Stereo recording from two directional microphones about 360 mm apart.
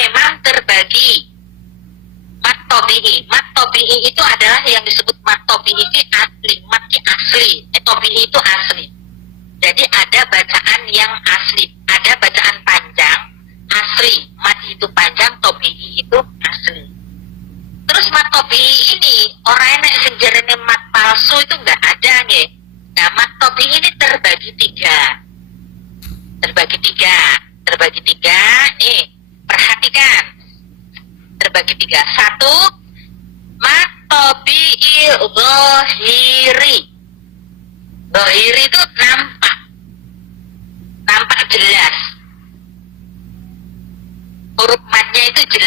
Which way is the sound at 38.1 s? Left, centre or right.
Left.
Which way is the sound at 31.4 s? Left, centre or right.
Left.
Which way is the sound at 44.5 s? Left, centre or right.
Left.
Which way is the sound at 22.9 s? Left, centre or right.
Left.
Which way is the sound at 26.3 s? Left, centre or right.
Left.